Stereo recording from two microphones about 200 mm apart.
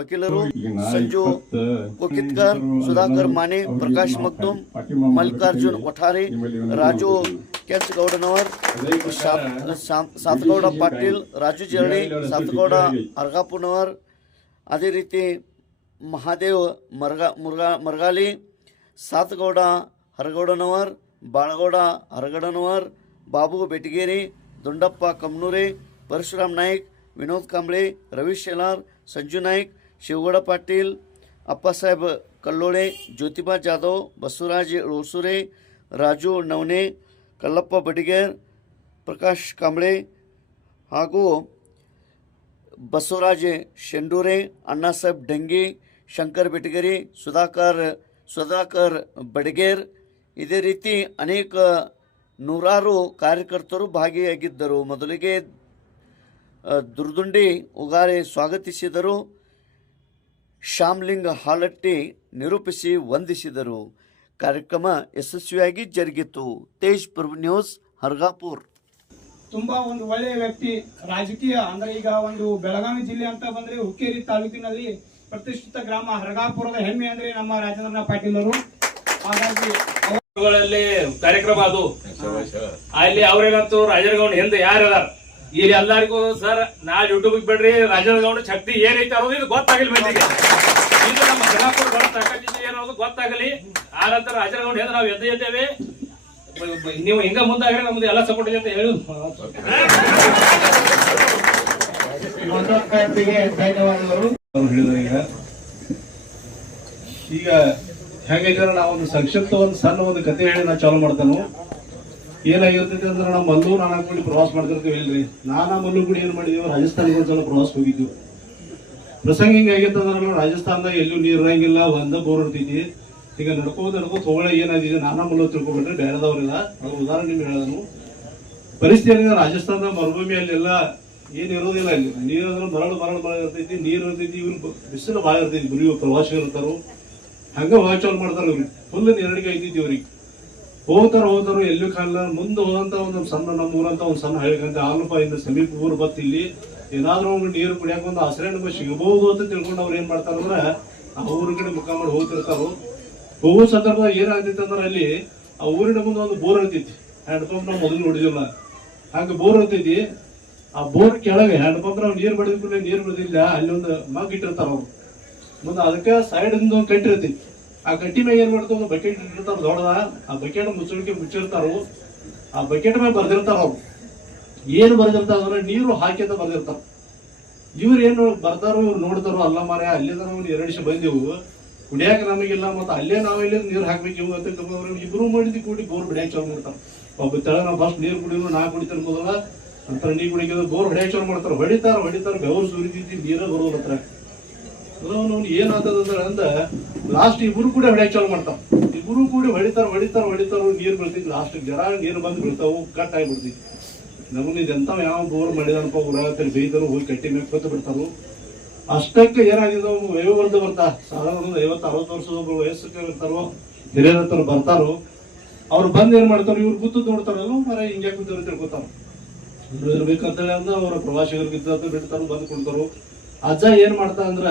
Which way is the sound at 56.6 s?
40° left (ahead or behind).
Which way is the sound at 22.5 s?
40° left (ahead or behind).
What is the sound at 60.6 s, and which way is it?
Speech, 40° left (ahead or behind).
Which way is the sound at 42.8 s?
40° left (ahead or behind).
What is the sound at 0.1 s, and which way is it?
A man's voice, 45° left (ahead or behind).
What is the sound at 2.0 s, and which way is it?
A man's voice, 45° left (ahead or behind).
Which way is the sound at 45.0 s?
40° left (ahead or behind).